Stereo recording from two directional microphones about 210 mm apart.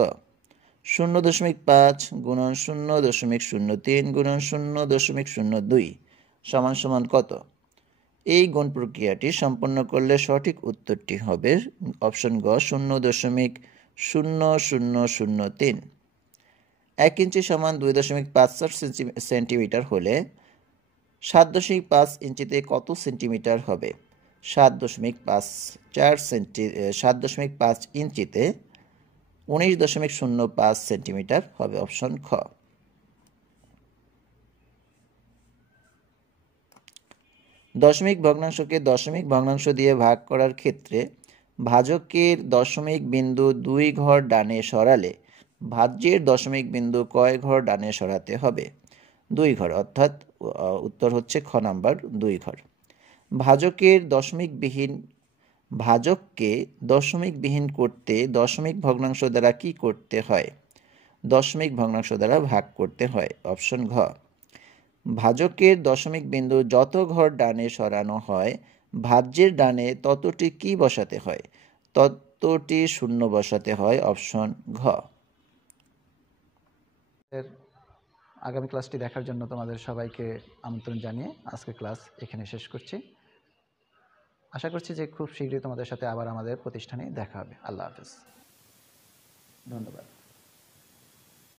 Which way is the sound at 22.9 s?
30° right (ahead or behind).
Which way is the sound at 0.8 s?
30° right (ahead or behind).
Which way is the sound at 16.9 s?
35° right (ahead or behind).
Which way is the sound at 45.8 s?
30° right (ahead or behind).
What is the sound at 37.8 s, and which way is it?
Speech, 30° right (ahead or behind).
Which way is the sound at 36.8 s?
30° right (ahead or behind).